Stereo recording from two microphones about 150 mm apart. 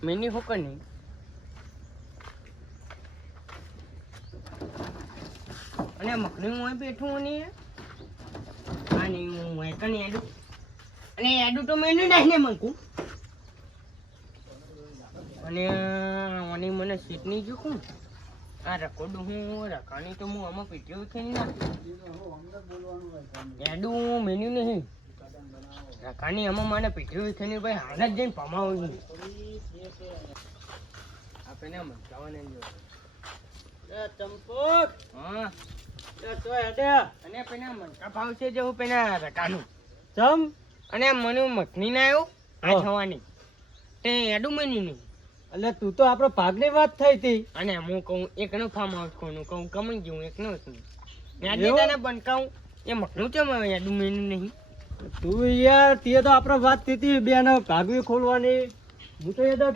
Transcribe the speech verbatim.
Mini hokani. અને મખની મોય બેઠું ને આની મોય કને એડુ અને એડુ તો મેને નહીં ને મંકુ અને ઓની મને સીટની જો કોણ આ રકોડું હું રકાની તો હું આમાં પીટ્યો છે ને એડુ મેન્યુ નહીં રકાની આમાં મને પીટ્યો છે ને ભાઈ હાલ જ જઈને પમાવું આપણે મંગાવવાને જો એ ચંપક હા તો હેડે અને પેલા મનકા ભાવ છે જેવું પેલા રકાનું જમ અને મને મખની ના આવ્યો આ થવાની તે એડું મની નહીં એટલે તું તો આપણો ભાગની વાત થઈ હતી અને હું કહું એકનો ફાર્મ હાઉસ કોનું કહું કમી ગયું એકનો છું મેં તને બનકાવું એ મખનું છે એડું મની નહીં તું યાર તે તો આપણો વાત થઈ હતી બેનો ભાગવી ખોલવાની હું તો એ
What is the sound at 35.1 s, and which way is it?
Speech, 5° left (ahead or behind).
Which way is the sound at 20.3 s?
20° left (ahead or behind).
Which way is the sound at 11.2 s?
5° left (ahead or behind).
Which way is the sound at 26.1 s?
20° left (ahead or behind).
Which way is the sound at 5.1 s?
10° left (ahead or behind).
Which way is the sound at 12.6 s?
40° left (ahead or behind).